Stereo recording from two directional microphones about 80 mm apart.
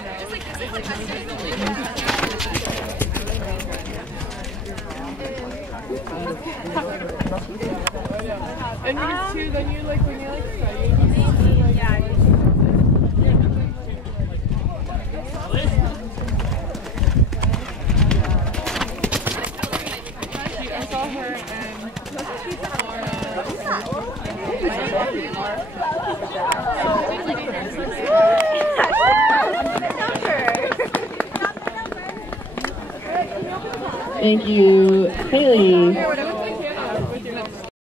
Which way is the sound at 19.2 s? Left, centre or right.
Centre.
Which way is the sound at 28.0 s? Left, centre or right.
Right.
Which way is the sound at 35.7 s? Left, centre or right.
Right.